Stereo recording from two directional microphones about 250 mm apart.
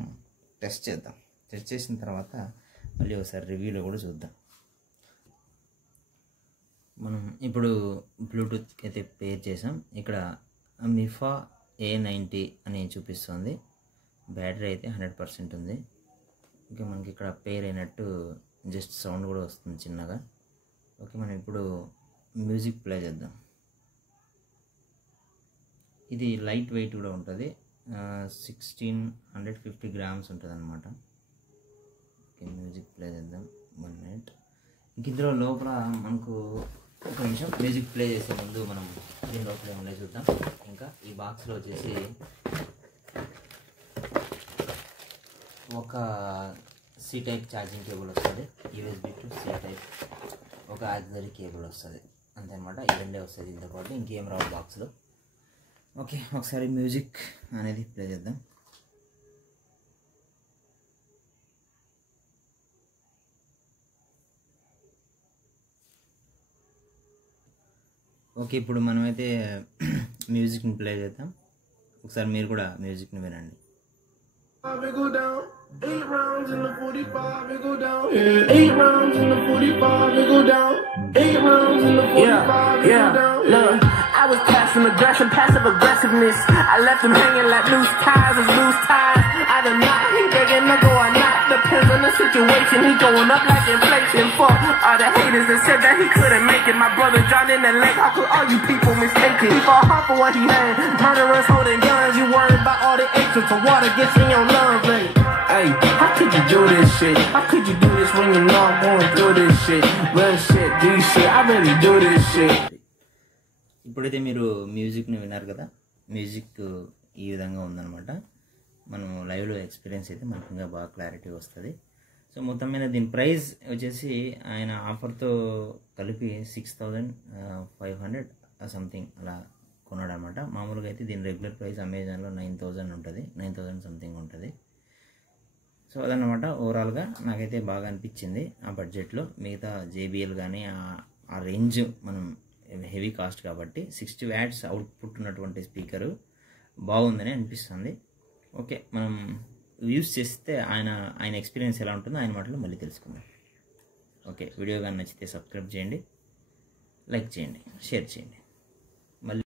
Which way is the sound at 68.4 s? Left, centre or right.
Right.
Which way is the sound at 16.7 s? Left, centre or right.
Right.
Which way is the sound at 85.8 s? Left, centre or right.
Centre.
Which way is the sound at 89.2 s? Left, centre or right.
Centre.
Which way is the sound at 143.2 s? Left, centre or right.
Right.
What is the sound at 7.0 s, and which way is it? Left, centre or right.
Speech, right.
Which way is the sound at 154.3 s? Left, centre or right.
Right.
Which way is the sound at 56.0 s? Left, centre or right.
Right.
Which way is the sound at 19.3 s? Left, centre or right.
Right.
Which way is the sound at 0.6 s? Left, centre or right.
Right.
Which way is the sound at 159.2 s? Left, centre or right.
Right.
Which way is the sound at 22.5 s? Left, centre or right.
Right.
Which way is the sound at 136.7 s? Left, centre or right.
Right.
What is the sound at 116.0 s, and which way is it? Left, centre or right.
Speech, right.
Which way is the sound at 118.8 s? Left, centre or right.
Right.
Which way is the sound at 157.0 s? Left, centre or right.
Right.